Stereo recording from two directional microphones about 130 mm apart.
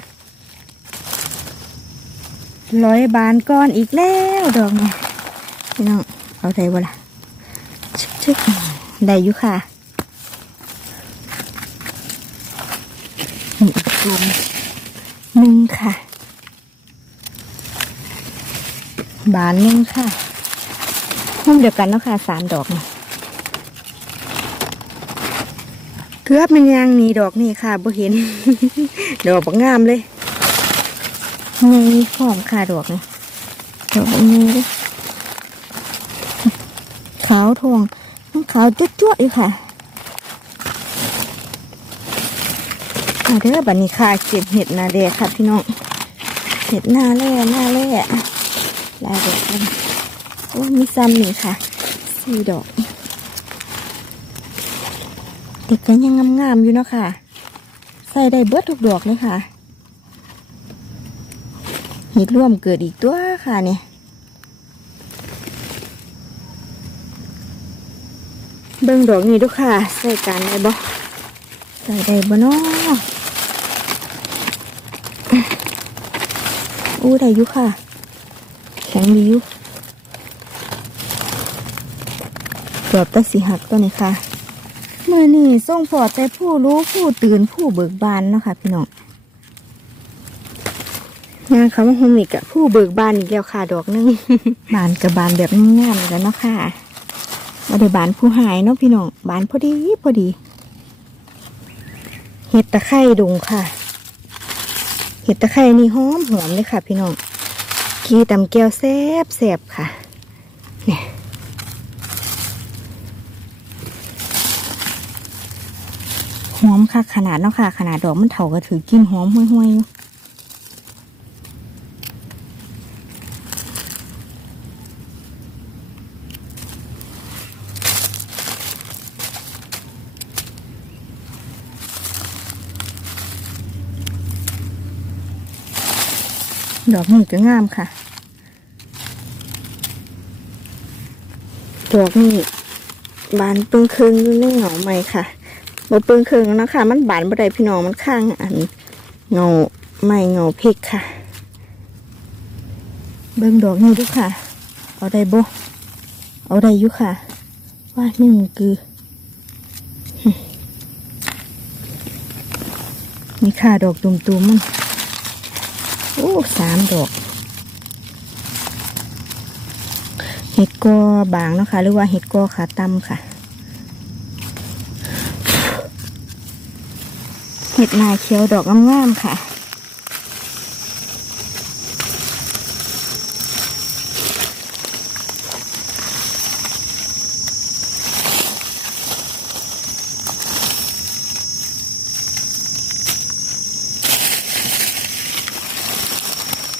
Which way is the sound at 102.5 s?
10° right (ahead or behind).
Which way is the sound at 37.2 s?
35° right (ahead or behind).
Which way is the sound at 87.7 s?
25° right (ahead or behind).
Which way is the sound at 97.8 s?
15° left (ahead or behind).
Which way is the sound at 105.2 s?
5° right (ahead or behind).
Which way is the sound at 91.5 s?
10° right (ahead or behind).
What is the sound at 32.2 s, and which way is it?
Speech, 15° right (ahead or behind).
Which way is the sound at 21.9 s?
15° left (ahead or behind).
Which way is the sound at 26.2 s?
5° right (ahead or behind).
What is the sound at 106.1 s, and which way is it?
Speech, 20° right (ahead or behind).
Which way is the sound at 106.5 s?
Centre (ahead or behind).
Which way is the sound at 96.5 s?
15° left (ahead or behind).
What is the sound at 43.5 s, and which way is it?
Speech, 35° left (ahead or behind).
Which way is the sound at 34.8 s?
55° right (ahead or behind).